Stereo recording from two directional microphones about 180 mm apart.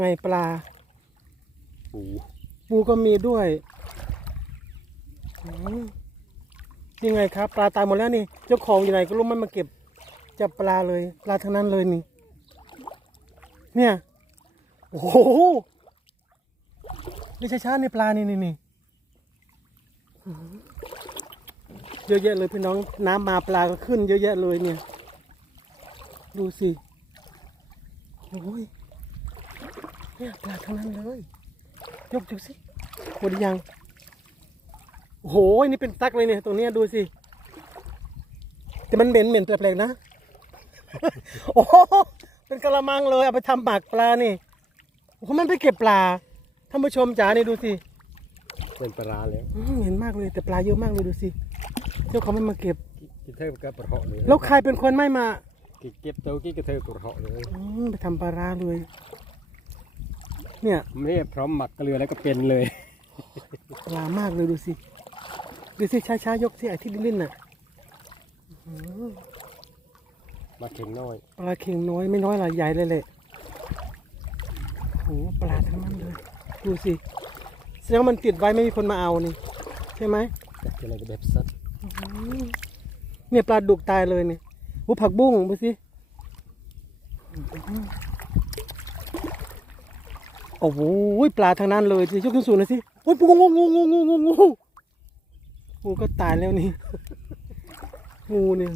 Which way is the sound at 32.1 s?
5° right (ahead or behind).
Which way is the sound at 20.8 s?
30° left (ahead or behind).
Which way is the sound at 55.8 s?
40° left (ahead or behind).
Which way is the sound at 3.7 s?
5° left (ahead or behind).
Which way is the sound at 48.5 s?
35° left (ahead or behind).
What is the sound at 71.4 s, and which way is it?
Speech, 10° right (ahead or behind).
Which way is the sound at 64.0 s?
20° right (ahead or behind).